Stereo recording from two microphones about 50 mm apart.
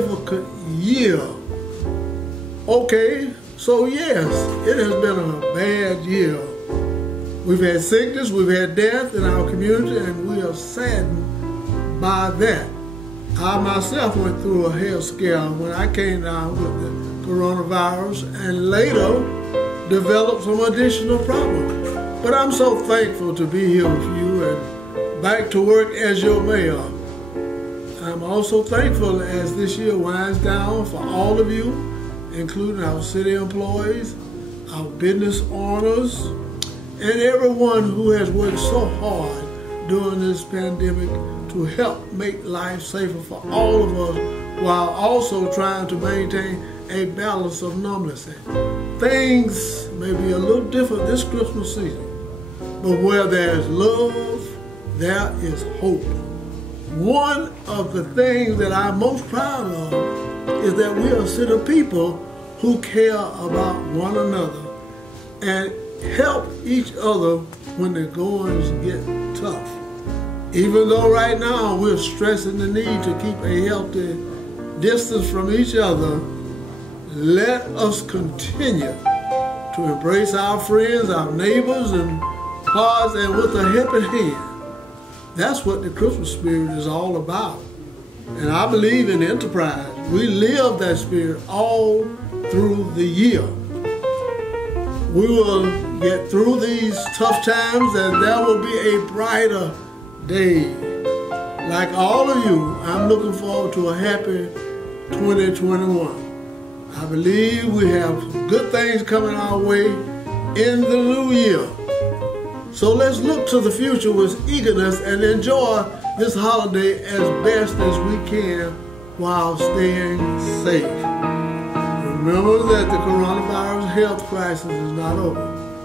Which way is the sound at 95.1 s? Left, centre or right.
Centre.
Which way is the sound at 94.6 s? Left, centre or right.
Centre.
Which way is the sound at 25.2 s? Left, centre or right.
Centre.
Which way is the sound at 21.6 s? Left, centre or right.
Centre.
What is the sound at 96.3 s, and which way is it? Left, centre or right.
Speech, centre.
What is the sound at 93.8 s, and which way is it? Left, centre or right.
Music, centre.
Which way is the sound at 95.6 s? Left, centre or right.
Centre.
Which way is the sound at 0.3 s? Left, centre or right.
Centre.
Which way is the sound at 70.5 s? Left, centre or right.
Centre.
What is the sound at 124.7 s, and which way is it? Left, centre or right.
Speech, centre.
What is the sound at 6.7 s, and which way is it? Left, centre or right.
Music, centre.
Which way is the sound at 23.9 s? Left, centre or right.
Centre.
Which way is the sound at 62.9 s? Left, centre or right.
Centre.